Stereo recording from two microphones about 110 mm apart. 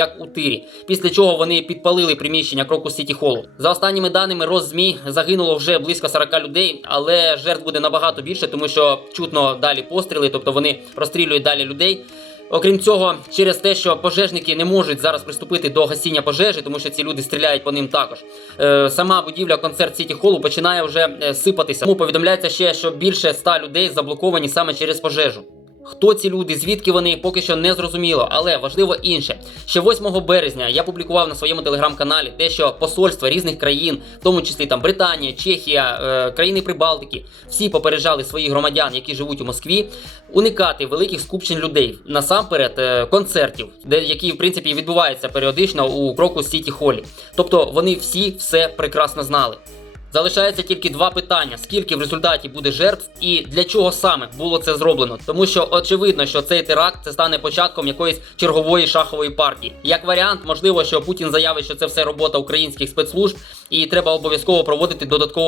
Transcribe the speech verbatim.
як у тирі, після чого вони підпалили приміщення Крокус Сіті Холу. За останніми даними Росзмі, загинуло вже близько сорока людей, але жертв буде набагато більше, тому що чутно далі постріли, тобто вони розстрілюють далі людей. Окрім цього, через те, що пожежники не можуть зараз приступити до гасіння пожежі, тому що ці люди стріляють по ним також. Е, сама будівля Концерт Сіті Холу починає вже е, сипатися. Тому повідомляється ще, що більше ста людей заблоковані саме через пожежу. Хто ці люди, звідки вони, поки що не зрозуміло, але важливо інше. Ще восьмого березня я публікував на своєму телеграм-каналі те, що посольства різних країн, в тому числі там Британія, Чехія, е, країни Прибалтики, всі попереджали своїх громадян, які живуть у Москві, уникати великих скупчень людей, насамперед е, концертів, де, які в принципі відбуваються періодично у Крокус Сіті Холі. Тобто вони всі все прекрасно знали. Залишається тільки два питання: скільки в результаті буде жертв і для чого саме було це зроблено. Тому що очевидно, що цей теракт це стане початком якоїсь чергової шахової партії. Як варіант, можливо, що Путін заявить, що це все робота українських спецслужб і треба обов'язково проводити додаткову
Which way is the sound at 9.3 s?
35° right (ahead or behind).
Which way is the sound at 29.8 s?
35° right (ahead or behind).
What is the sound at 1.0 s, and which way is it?
A man's voice, 35° right (ahead or behind).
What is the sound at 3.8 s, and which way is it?
Speech, 35° right (ahead or behind).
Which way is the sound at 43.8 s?
45° right (ahead or behind).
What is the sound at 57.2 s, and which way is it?
Speech, 35° right (ahead or behind).